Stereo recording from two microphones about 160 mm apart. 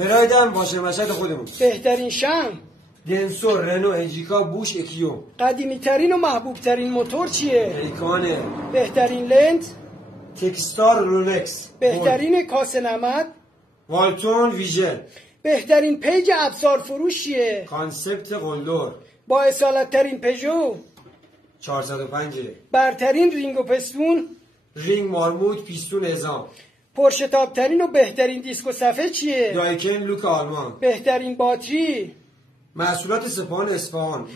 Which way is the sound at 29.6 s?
25° left (ahead or behind).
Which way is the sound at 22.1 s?
25° left (ahead or behind).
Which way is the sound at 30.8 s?
Centre (ahead or behind).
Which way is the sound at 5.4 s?
5° left (ahead or behind).